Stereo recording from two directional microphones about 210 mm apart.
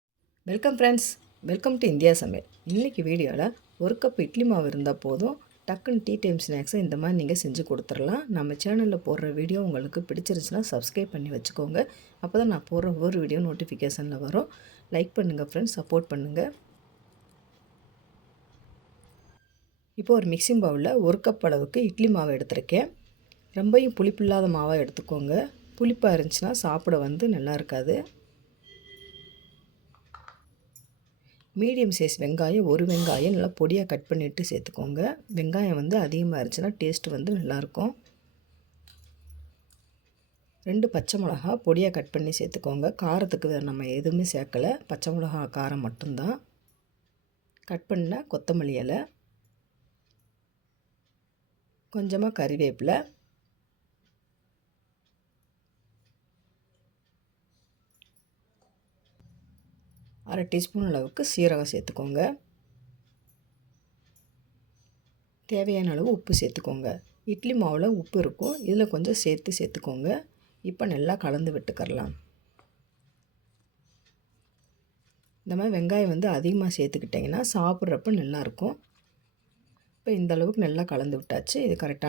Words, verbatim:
Welcome friends, welcome to India சமையல். இன்றைக்கி வீடியோவில் ஒரு கப் இட்லி மாவு இருந்தால் போதும், டக்குன்னு டீ டைம் ஸ்நாக்ஸை இந்த மாதிரி நீங்கள் செஞ்சு கொடுத்துடலாம். நம்ம சேனலில் போடுற வீடியோ உங்களுக்கு பிடிச்சிருச்சுன்னா சப்ஸ்கிரைப் பண்ணி வச்சுக்கோங்க. அப்போ தான் நான் போடுற ஒவ்வொரு வீடியோ நோட்டிஃபிகேஷனில் வரும். லைக் பண்ணுங்கள் ஃப்ரெண்ட்ஸ், சப்போர்ட் பண்ணுங்கள். இப்போ ஒரு மிக்சிங் பவுலில் ஒரு கப் அளவுக்கு இட்லி மாவு எடுத்திருக்கேன். ரொம்பவும் புளிப்பு இல்லாத மாவாக எடுத்துக்கோங்க. புளிப்பாக இருந்துச்சுன்னா சாப்பிட வந்து நல்லா இருக்காது. மீடியம் சைஸ் வெங்காயம், ஒரு வெங்காயம் நல்லா பொடியாக கட் பண்ணிவிட்டு சேர்த்துக்கோங்க. வெங்காயம் வந்து அதிகமாக இருந்துச்சுன்னா டேஸ்ட்டு வந்து நல்லாயிருக்கும். ரெண்டு பச்சை மிளகா பொடியாக கட் பண்ணி சேர்த்துக்கோங்க. காரத்துக்கு வேறு நம்ம எதுவுமே சேர்க்கலை, பச்சை மிளகா காரம் மட்டும்தான். கட் பண்ண கொத்தமல்லி இலை, கொஞ்சமாக கறிவேப்பிலை, அரை டீஸ்பூன் அளவுக்கு சீரகம் சேர்த்துக்கோங்க. தேவையான அளவு உப்பு சேர்த்துக்கோங்க. இட்லி மாவில் உப்பு இருக்கும், இதில் கொஞ்சம் சேர்த்து சேர்த்துக்கோங்க. இப்போ நல்லா கலந்து விட்டுக்கரலாம். இந்த மாதிரி வெங்காயம் வந்து அதிகமாக சேர்த்துக்கிட்டிங்கன்னா சாப்பிட்றப்ப நல்லாயிருக்கும். இப்போ இந்த அளவுக்கு நல்லா கலந்து விட்டாச்சு. இது கரெக்டாக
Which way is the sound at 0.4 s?
40° right (ahead or behind).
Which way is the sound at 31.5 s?
45° right (ahead or behind).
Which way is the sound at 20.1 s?
40° right (ahead or behind).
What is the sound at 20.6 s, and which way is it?
Speech, 45° right (ahead or behind).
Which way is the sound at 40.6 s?
40° right (ahead or behind).